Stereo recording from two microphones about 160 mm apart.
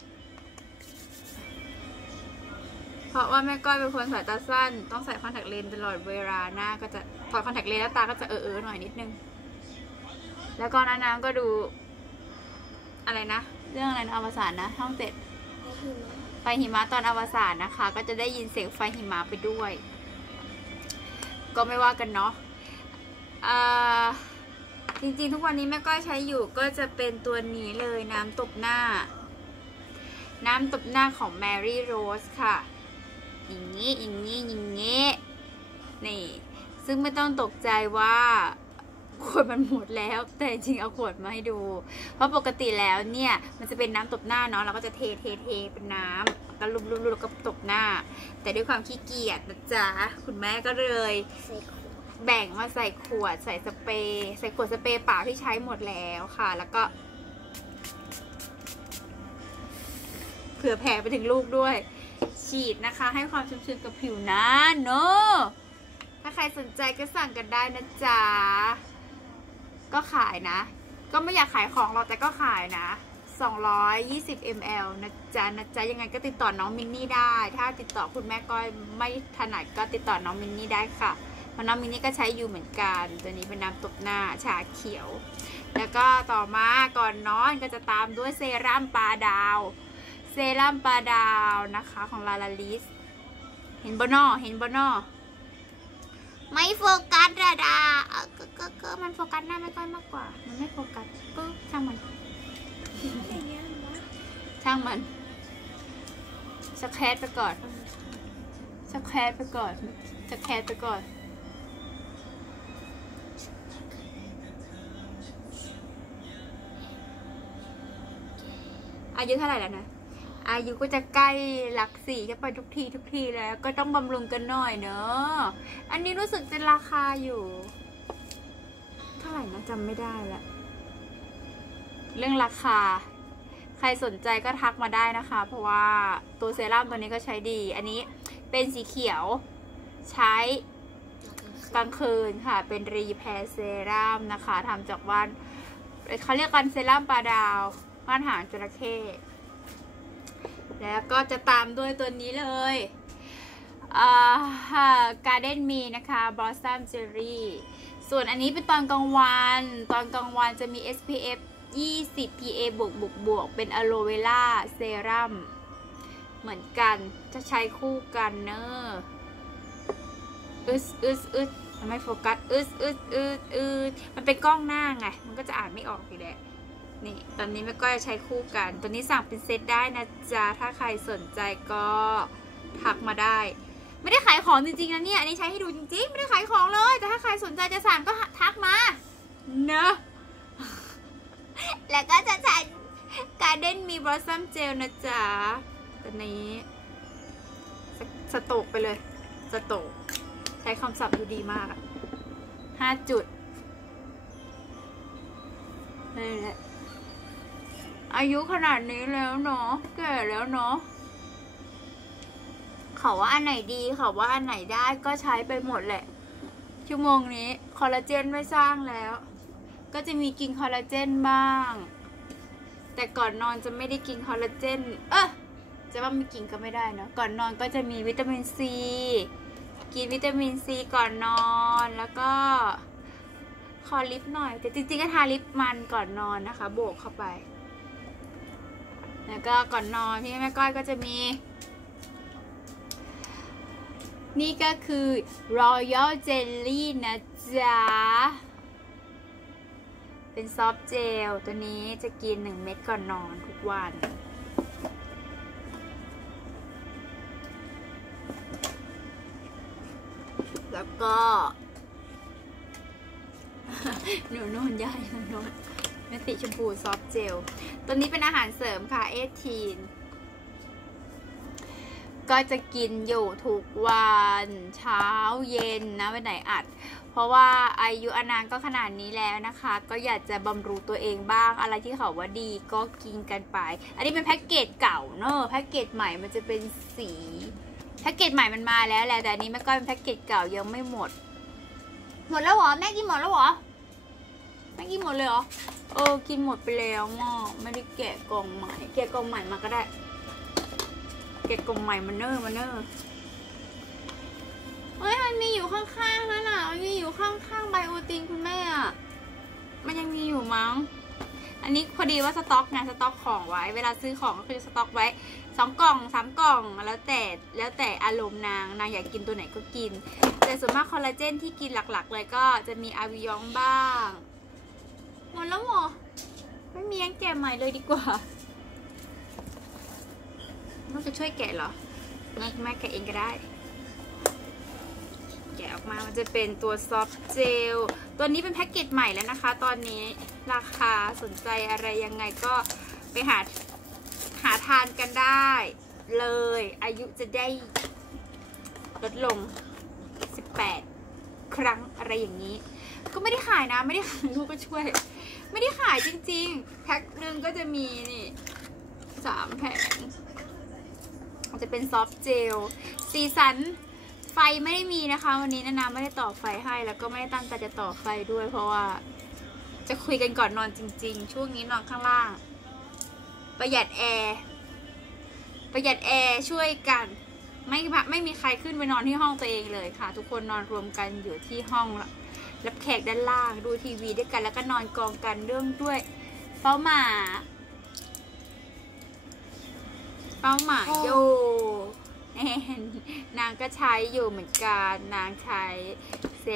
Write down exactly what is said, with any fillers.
เพราะว่าแม่ก้อยเป็นคนสายตาสั้นต้องใส่คอนแทคเลนส์ตลอดเวลาหน้าก็จะถอดคอนแทคเลนส์แล้วตาก็จะเออๆหน่อยนิดนึงแล้วก็น้าๆก็ดูอะไรนะเรื่องอะไรนะอวสานนะช่องเจ็ดไฟหิมะตอนอวสานนะคะก็จะได้ยินเสียงไฟหิมะไปด้วยก็ไม่ว่ากันเนาะอ่าจริงๆทุกวันนี้แม่ก้อยใช้อยู่ก็จะเป็นตัวนี้เลยน้ำตบหน้าน้ำตบหน้าของ Mary Rose ค่ะอย่างนี้อย่างนี้อย่างนี้นี่ซึ่งไม่ต้องตกใจว่าขวดมันหมดแล้วแต่จริงเอาขวดมาให้ดูเพราะปกติแล้วเนี่ยมันจะเป็นน้ำตบหน้าเนาะเราก็จะเทเทเทเป็นน้ำแล้วลุบๆแล้วก็ตบหน้าแต่ด้วยความขี้เกียจนะจ๊ะคุณแม่ก็เลยแบ่งมาใส่ขวดใส่สเปรย์ใส่ขวดสเปรย์เปล่าที่ใช้หมดแล้วค่ะแล้วก็เผื่อแผ่ไปถึงลูกด้วยฉีดนะคะให้ความชุ่มชื้นกับผิวหน้าเนอะถ้าใครสนใจก็สั่งกันได้นะจ๊ะก็ขายนะก็ไม่อยากขายของหรอกแต่ก็ขายนะสองร้อยยี่สิบมิลลิลิตร นะจ๊ะนะจ๊ะยังไงก็ติดต่อน้องมินนี่ได้ถ้าติดต่อคุณแม่ก้อยไม่ถนัดก็ติดต่อน้องมินนี่ได้ค่ะเพราะน้องมินนี่ก็ใช้อยู่เหมือนกันตัวนี้เป็นน้ำตบหน้าชาเขียวแล้วก็ต่อมาก่อนนอนก็จะตามด้วยเซรั่มปลาดาวเซรั่มปลาดาวนะคะของลาลาลิสเห็นบนอเห็นบนอไม่โฟกัสดาดาก็ก็ก็มันโฟกัสหน้าไม่ก้อยมากกว่ามันไม่โฟกัสก็ช่างมันช่างมันสแครไปก่อนสแครไปก่อนสแครไปก่อนอายุเท่าไหร่แล้วนะอายุก็จะใกล้หลักสี่จะไปทุกทีทุกทีแล้วก็ต้องบำรุงกันหน่อยเนอะอันนี้รู้สึกจะราคาอยู่เท่าไหร่นะจำไม่ได้ละเรื่องราคาใครสนใจก็ทักมาได้นะคะเพราะว่าตัวเซรั่มตัวนี้ก็ใช้ดีอันนี้เป็นสีเขียวใช้กลางคืนค่ะเป็นรีแพร์เซรั่มนะคะทำจากว่านเขาเรียกกันเซรั่มปลาดาวว่านหางจระเข้แล้วก็จะตามด้วยตัวนี้เลยอ่า Garden Me นะคะ Blossom Cherry ส่วนอันนี้เป็นตอนกลางวันตอนกลางวันจะมี เอส พี เอฟ ยี่สิบ พี เอ บวกบวกบวกเป็นอะโลเวล่าเซรั่มเหมือนกันจะใช้คู่กันเนอะอึดอึดอึดทำไมโฟกัสอึดอึดอึดอึดมันเป็นกล้องหน้าไงมันก็จะอ่านไม่ออกอยู่แหละนี่ตอนนี้แม่ก็จะใช้คู่กันตัวนี้สั่งเป็นเซตได้นะจ๊ะถ้าใครสนใจก็ทักมาได้ไม่ได้ขายของจริงๆนะเนี่ยอันนี้ใช้ให้ดูจริงๆไม่ได้ขายของเลยแต่ถ้าใครสนใจจะสั่งก็ทักมาเนอะแล้วก็จะใช้ Garden Me Blossom Gel นะจ๊ะตัวนี้สโตกไปเลยสโตกใช้คำศัพท์ดูดีมากอะห้าจุดนี่แหละอายุขนาดนี้แล้วเนาะแก่แล้วเนาะ เขาว่าอันไหนดีเขาว่าอันไหนได้ก็ใช้ไปหมดแหละชั่วโมงนี้คอลลาเจนไม่สร้างแล้วก็จะมีกินคอลลาเจนบ้างแต่ก่อนนอนจะไม่ได้กินคอลลาเจนเออจะว่าไม่กินก็ไม่ได้เนาะก่อนนอนก็จะมีวิตามินซีกินวิตามินซีก่อนนอนแล้วก็คอลิปหน่อยแต่จริงๆก็ทาลิปมันก่อนนอนนะคะโบกเข้าไปแล้วก็ก่อนนอนที่แม่ก้อยก็จะมีนี่ก็คือ Royal Jelly นะจ๊ะเป็นซอฟต์เจลตัวนี้จะกินหนึ่งเม็ดก่อนนอนทุกวันแล้วก็หนูนอนใหญ่หนูนอนเมติชมพูซอฟต์เจลตัวนี้เป็นอาหารเสริมค่ะเอทีนก็จะกินอยู่ทุกวันเช้าเย็นนะวันไหนอัดเพราะว่าอายุอานามก็ขนาดนี้แล้วนะคะก็อยากจะบำรุงตัวเองบ้างอะไรที่เขาว่าดีก็กินกันไปอันนี้เป็นแพ็กเกจเก่าเนอะแพ็กเกจใหม่มันจะเป็นสีแพ็กเกจใหม่มันมาแล้วแหละแต่อันนี้แม่ก็เป็นแพ็กเกจเก่ายังไม่หมดหมดแล้วเหรอแม่กินหมดแล้วเหรอแม่กินหมดเลยเหรอเออกินหมดไปแล้วอ่ะไม่ได้แกะกล่องใหม่แกะกล่องใหม่มาก็ได้แกะกล่องใหม่มันเนอร์มันเนอร์เฮ้ยมันมีอยู่ข้างๆนั่นน่ะมันมีอยู่ข้างๆไบโอตินคุณแม่อ่ะมันยังมีอยู่มั้งอันนี้พอดีว่าสต็อกไงสต็อกของไว้เวลาซื้อของก็คือสต็อกไว้สองกล่องสามกล่องแล้วแต่แล้วแต่อารมณ์นางนางอยากกินตัวไหนก็กินแต่ส่วนมากคอลลาเจนที่กินหลักๆเลยก็จะมีอาวิยองบ้างหมดแล้วหรอไม่มียังแกะใหม่เลยดีกว่าต้องจะช่วยแกะเหรอแม่แม่แกะเองก็ได้แกะออกมามันจะเป็นตัวซอฟต์เจลตัวนี้เป็นแพ็กเกจใหม่แล้วนะคะตอนนี้ราคาสนใจอะไรยังไงก็ไปหาหาทานกันได้เลยอายุจะได้ลดลงสิบแปดครั้งอะไรอย่างนี้ก็ไม่ได้ขายนะไม่ได้ขายลูกก็ช่วยไม่ได้ขายจริงๆแพ็คหนึ่งก็จะมีนี่สามแผงจะเป็นซอฟต์เจลสีสันไฟไม่ได้มีนะคะวันนี้นะนะไม่ได้ต่อไฟให้แล้วก็ไม่ได้ตั้งใจจะต่อไฟด้วยเพราะว่าจะคุยกันก่อนนอนจริงๆช่วงนี้นอนข้างล่างประหยัดแอร์ประหยัดแอร์ช่วยกันไม่ไม่มีใครขึ้นไปนอนที่ห้องตัวเองเลยค่ะทุกคนนอนรวมกันอยู่ที่ห้องรับแขกด้านล่างดูทีวีด้วยกันแล้วก็นอนกองกันเรื่องด้วยเป้าหมาเป้าหมาโยนางก็ใช้อยู่เหมือนกันนางใช้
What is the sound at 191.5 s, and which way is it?
A child's voice, 5° left (ahead or behind).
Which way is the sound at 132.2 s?
5° left (ahead or behind).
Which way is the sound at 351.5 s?
5° left (ahead or behind).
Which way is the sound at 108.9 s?
5° left (ahead or behind).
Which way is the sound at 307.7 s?
Centre (ahead or behind).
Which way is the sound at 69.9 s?
5° left (ahead or behind).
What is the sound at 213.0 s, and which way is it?
A woman's voice, 5° left (ahead or behind).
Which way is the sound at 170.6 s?
Centre (ahead or behind).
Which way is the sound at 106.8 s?
5° left (ahead or behind).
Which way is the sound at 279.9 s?
Centre (ahead or behind).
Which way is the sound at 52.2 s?
5° left (ahead or behind).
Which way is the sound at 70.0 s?
5° left (ahead or behind).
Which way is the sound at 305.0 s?
5° left (ahead or behind).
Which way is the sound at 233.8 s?
Centre (ahead or behind).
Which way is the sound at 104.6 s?
5° left (ahead or behind).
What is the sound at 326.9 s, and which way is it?
A woman's voice, 10° left (ahead or behind).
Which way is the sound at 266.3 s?
5° left (ahead or behind).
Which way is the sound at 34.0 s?
5° left (ahead or behind).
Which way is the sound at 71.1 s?
10° left (ahead or behind).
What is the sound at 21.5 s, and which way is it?
A woman's voice, 5° left (ahead or behind).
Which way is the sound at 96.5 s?
Centre (ahead or behind).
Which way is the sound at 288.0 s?
5° left (ahead or behind).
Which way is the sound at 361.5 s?
5° left (ahead or behind).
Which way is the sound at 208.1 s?
5° left (ahead or behind).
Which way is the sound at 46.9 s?
10° left (ahead or behind).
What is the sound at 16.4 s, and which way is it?
A woman's voice, centre (ahead or behind).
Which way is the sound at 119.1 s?
5° left (ahead or behind).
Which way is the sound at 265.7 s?
10° right (ahead or behind).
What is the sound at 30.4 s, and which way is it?
A woman's voice, 5° left (ahead or behind).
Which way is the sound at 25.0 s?
10° left (ahead or behind).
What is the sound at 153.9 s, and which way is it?
A woman's voice, 5° left (ahead or behind).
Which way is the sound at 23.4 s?
5° left (ahead or behind).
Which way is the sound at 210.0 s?
5° left (ahead or behind).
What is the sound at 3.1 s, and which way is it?
A woman's voice, 10° left (ahead or behind).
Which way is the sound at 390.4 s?
5° left (ahead or behind).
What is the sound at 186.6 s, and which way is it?
A child's voice, 5° left (ahead or behind).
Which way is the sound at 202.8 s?
10° left (ahead or behind).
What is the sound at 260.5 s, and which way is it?
Speech, centre (ahead or behind).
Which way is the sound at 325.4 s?
5° right (ahead or behind).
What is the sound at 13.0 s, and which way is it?
A woman's voice, 5° left (ahead or behind).